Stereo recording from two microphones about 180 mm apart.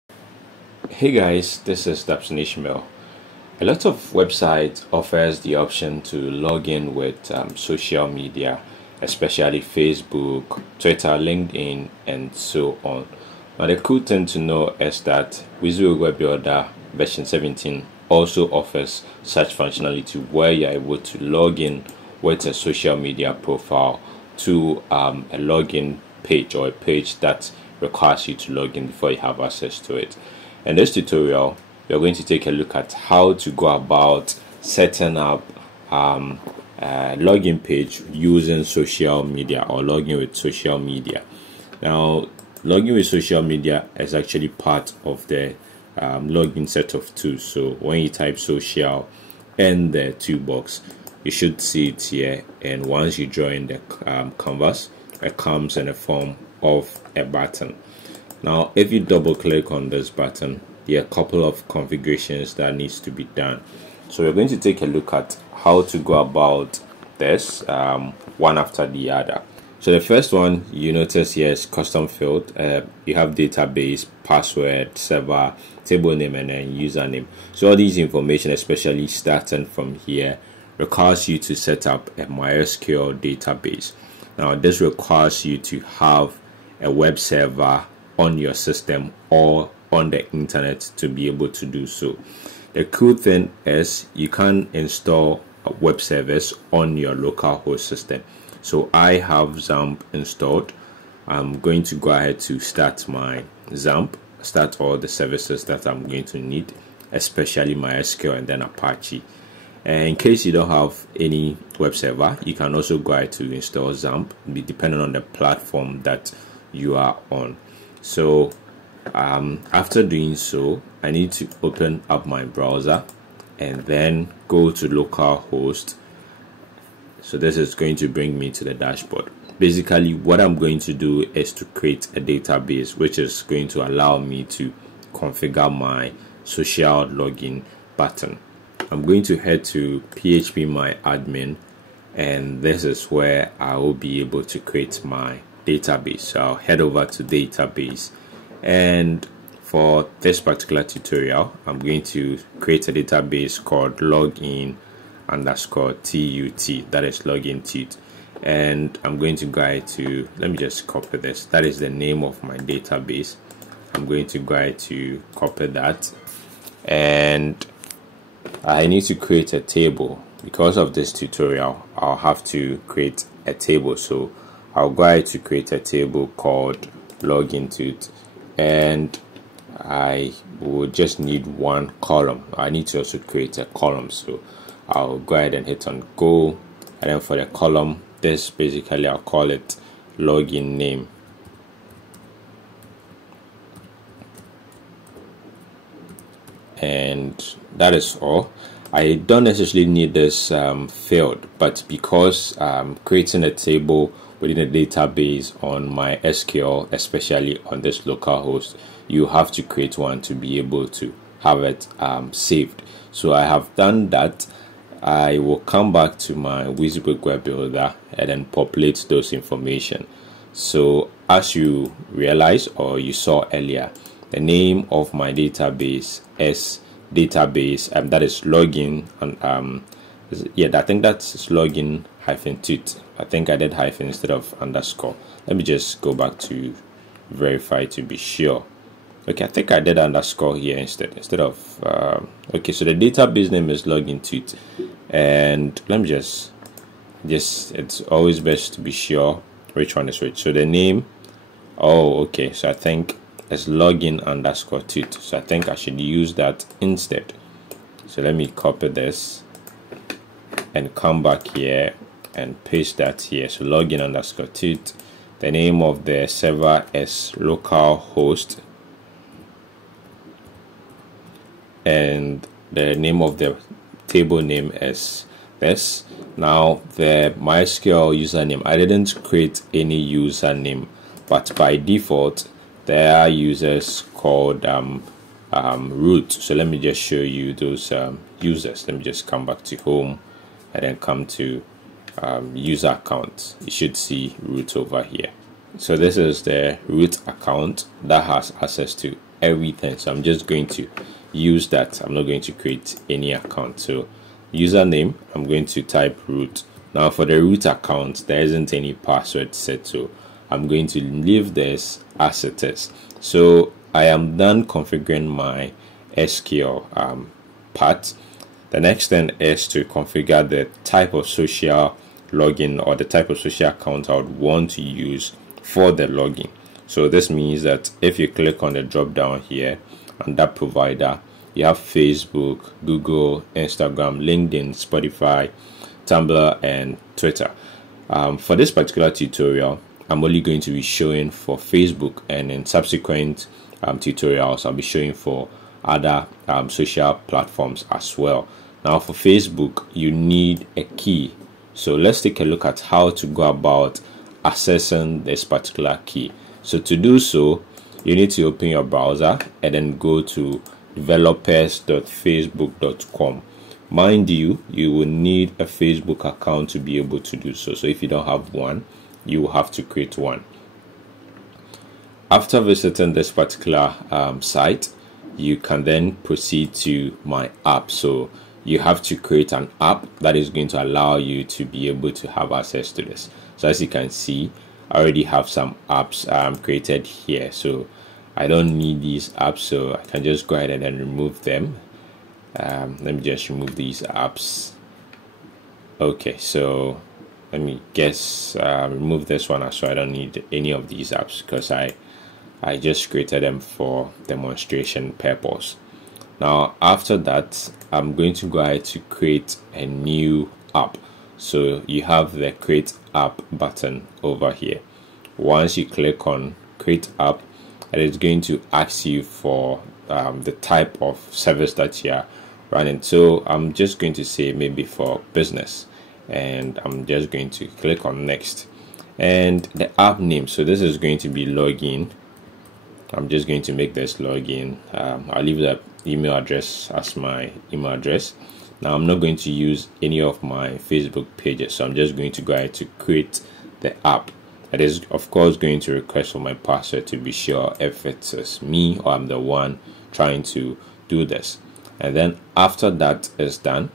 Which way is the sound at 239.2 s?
35° right (ahead or behind).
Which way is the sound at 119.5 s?
55° right (ahead or behind).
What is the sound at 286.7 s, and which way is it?
Speech, 35° right (ahead or behind).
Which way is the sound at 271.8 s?
40° right (ahead or behind).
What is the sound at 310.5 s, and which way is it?
Burping, 30° right (ahead or behind).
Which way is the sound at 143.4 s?
55° right (ahead or behind).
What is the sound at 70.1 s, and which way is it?
Speech, 40° right (ahead or behind).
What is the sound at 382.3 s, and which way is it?
Speech, 35° right (ahead or behind).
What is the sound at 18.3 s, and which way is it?
Speech, 45° right (ahead or behind).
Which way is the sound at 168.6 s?
25° right (ahead or behind).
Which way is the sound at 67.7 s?
35° right (ahead or behind).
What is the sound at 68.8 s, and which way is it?
Speech, 25° right (ahead or behind).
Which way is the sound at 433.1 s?
40° right (ahead or behind).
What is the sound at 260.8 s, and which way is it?
Speech, 40° right (ahead or behind).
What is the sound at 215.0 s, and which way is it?
Speech, 35° right (ahead or behind).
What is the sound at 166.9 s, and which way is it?
Speech, 5° right (ahead or behind).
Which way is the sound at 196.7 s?
30° right (ahead or behind).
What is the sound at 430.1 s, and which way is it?
Speech, 35° right (ahead or behind).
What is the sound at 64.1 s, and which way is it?
Speech, 30° right (ahead or behind).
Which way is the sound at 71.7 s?
40° right (ahead or behind).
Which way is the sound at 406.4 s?
35° right (ahead or behind).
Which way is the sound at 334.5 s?
35° right (ahead or behind).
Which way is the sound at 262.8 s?
40° right (ahead or behind).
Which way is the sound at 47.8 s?
50° right (ahead or behind).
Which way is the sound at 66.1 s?
25° right (ahead or behind).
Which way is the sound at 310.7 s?
35° right (ahead or behind).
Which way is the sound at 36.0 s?
45° right (ahead or behind).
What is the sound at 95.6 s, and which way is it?
Speech, 55° right (ahead or behind).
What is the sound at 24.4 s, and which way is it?
Speech, 35° right (ahead or behind).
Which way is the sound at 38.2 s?
50° right (ahead or behind).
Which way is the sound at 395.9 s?
35° right (ahead or behind).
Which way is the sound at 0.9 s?
40° right (ahead or behind).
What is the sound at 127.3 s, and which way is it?
Speech, 55° right (ahead or behind).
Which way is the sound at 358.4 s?
30° right (ahead or behind).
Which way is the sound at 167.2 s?
Centre (ahead or behind).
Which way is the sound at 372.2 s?
40° right (ahead or behind).